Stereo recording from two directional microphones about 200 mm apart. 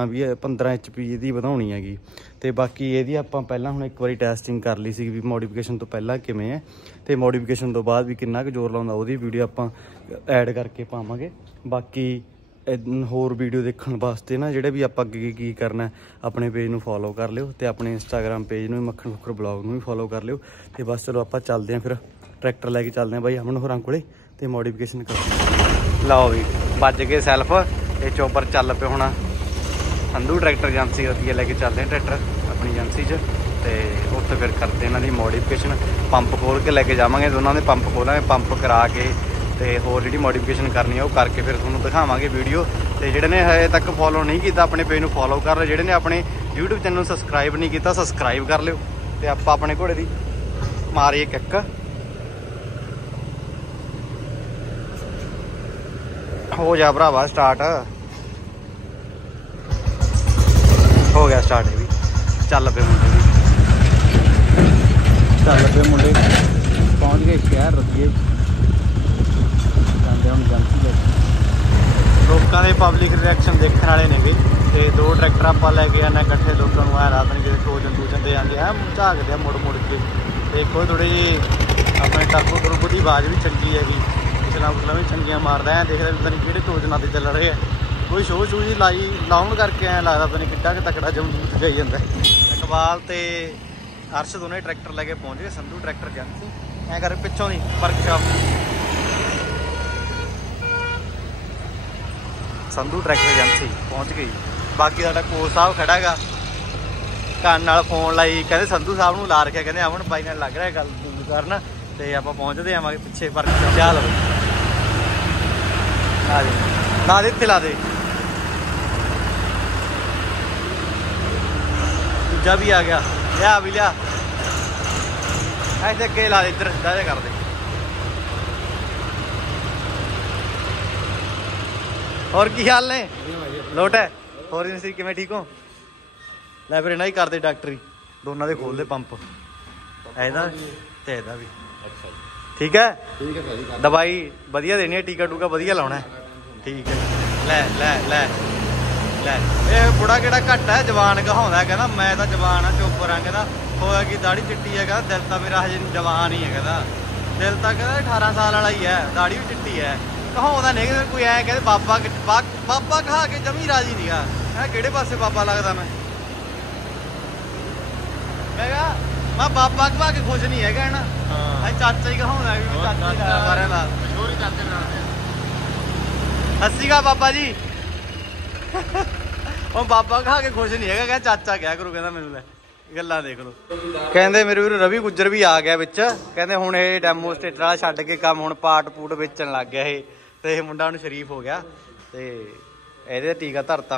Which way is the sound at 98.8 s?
50° right (ahead or behind).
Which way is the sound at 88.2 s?
25° left (ahead or behind).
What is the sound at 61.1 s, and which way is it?
Speech, 5° right (ahead or behind).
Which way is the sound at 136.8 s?
5° left (ahead or behind).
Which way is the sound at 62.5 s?
5° right (ahead or behind).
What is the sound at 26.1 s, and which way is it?
Speech, 5° right (ahead or behind).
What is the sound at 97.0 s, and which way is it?
Speech, 15° right (ahead or behind).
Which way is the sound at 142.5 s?
10° right (ahead or behind).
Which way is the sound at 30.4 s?
5° right (ahead or behind).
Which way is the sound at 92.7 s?
Centre (ahead or behind).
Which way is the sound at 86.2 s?
25° left (ahead or behind).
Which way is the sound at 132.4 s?
Centre (ahead or behind).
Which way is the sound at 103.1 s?
10° right (ahead or behind).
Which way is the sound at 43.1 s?
5° right (ahead or behind).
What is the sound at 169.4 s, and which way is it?
Speech, centre (ahead or behind).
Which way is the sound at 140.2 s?
10° left (ahead or behind).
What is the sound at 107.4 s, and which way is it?
Speech, 5° right (ahead or behind).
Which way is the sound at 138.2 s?
10° right (ahead or behind).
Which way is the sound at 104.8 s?
10° right (ahead or behind).